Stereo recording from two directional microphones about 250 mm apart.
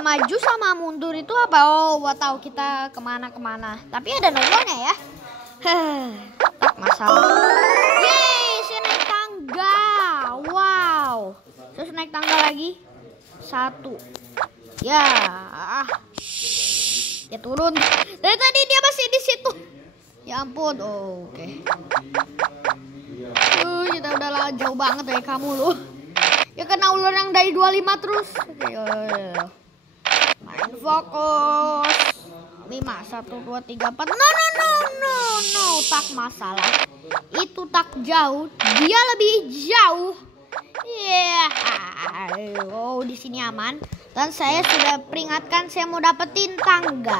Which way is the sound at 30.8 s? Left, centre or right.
Centre.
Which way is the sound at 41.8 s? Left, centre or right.
Centre.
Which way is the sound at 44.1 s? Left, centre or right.
Centre.